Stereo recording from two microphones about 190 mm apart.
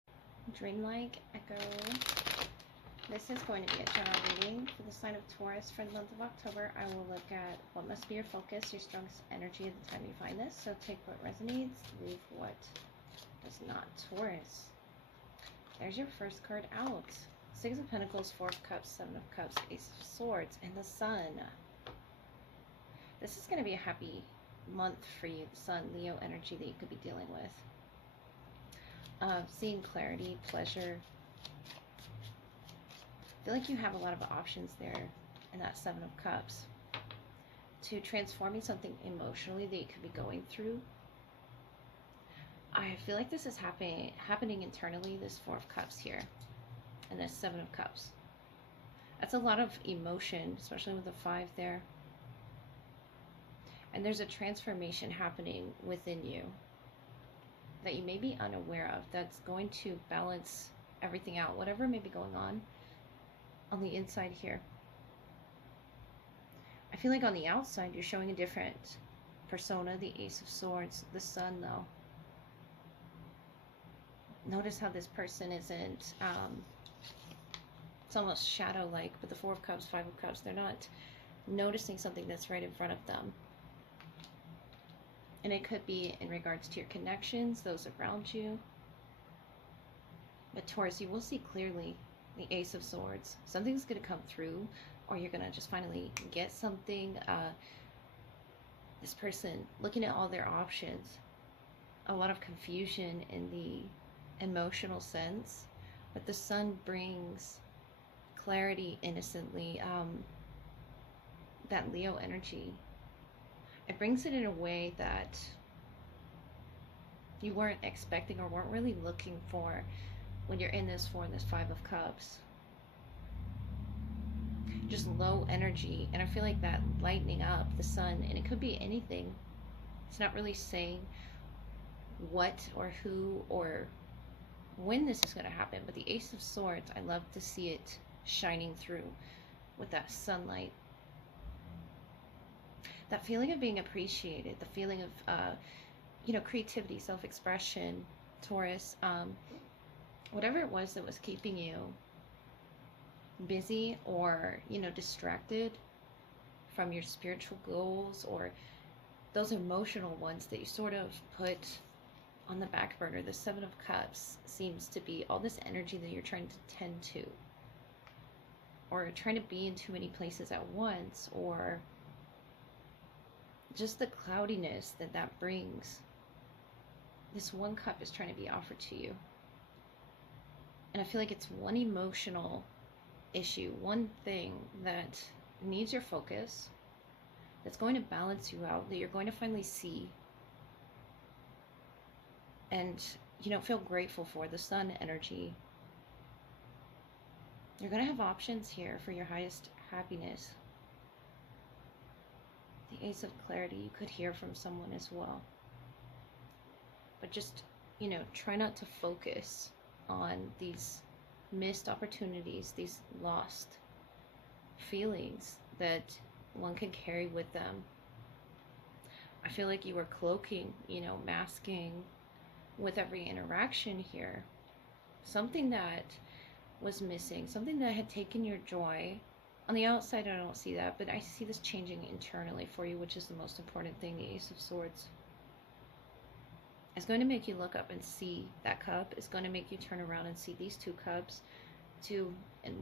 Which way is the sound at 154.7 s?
60° right (ahead or behind).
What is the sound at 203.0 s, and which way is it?
A woman's voice, 60° right (ahead or behind).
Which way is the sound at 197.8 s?
55° right (ahead or behind).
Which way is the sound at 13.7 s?
55° right (ahead or behind).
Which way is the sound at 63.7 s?
60° right (ahead or behind).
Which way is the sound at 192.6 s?
55° right (ahead or behind).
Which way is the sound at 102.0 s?
55° right (ahead or behind).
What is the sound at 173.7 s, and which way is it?
Speech, 60° right (ahead or behind).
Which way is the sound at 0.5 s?
60° right (ahead or behind).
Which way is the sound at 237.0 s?
55° right (ahead or behind).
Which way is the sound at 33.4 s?
55° right (ahead or behind).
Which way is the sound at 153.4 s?
60° right (ahead or behind).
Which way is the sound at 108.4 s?
55° right (ahead or behind).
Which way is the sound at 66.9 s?
60° right (ahead or behind).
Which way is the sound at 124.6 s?
60° right (ahead or behind).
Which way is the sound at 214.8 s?
60° right (ahead or behind).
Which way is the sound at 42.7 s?
55° right (ahead or behind).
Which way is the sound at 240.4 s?
60° right (ahead or behind).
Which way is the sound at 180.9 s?
60° right (ahead or behind).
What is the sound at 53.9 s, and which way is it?
Speech, 60° right (ahead or behind).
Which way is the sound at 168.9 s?
55° right (ahead or behind).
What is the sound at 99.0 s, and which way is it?
Speech, 55° right (ahead or behind).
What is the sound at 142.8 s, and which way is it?
Speech, 60° right (ahead or behind).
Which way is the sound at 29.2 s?
60° right (ahead or behind).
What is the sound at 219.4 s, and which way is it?
A woman's voice, 55° right (ahead or behind).